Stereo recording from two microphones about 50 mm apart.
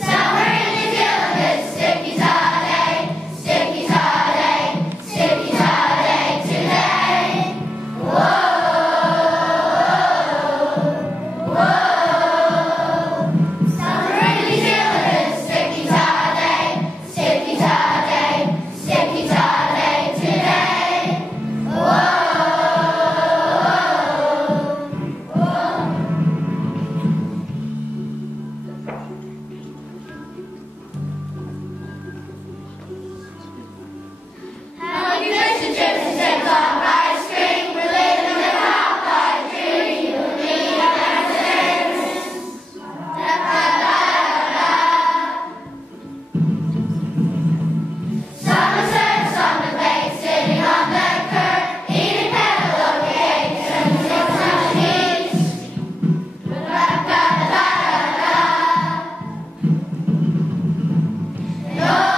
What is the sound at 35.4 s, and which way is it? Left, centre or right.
Choir, centre.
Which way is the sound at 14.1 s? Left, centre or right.
Centre.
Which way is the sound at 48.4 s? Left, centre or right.
Centre.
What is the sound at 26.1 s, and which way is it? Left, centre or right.
Music, right.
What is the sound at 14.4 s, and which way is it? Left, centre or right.
Choir, centre.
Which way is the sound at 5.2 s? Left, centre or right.
Centre.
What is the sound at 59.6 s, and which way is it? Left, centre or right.
Music, right.